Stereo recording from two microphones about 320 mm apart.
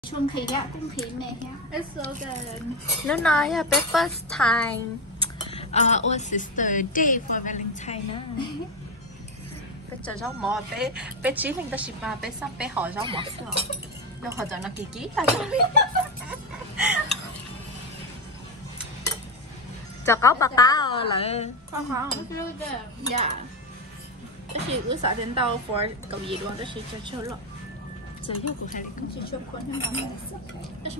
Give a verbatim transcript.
chuông khí gạo cũng khí mẹ ha. It's so good. No, no, yeah, breakfast time. Uh, our sister day for Valentine. Bé cho rau mò, bé bé chỉ lên ta xịt mà bé sắp bé hỏi rau mò sao? Nó hỏi cho nó kỳ kỳ ta cho biết. Cho có bà cá lại. Không không. Yeah. 这是我啥天到 for 狗一路，这是这车了。这又不开了，跟这车关上了。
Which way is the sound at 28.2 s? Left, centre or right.
Centre.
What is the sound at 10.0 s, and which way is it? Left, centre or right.
A woman's voice, centre.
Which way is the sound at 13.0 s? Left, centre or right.
Centre.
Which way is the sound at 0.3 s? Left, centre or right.
Centre.